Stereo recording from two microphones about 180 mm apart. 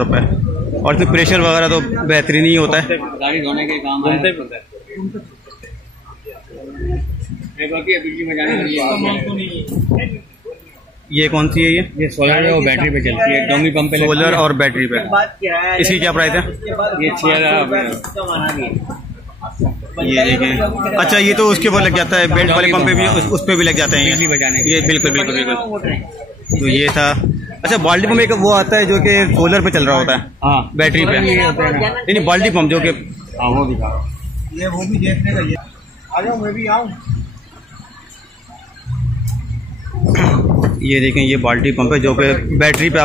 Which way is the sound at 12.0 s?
50° right (ahead or behind).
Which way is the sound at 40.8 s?
Centre (ahead or behind).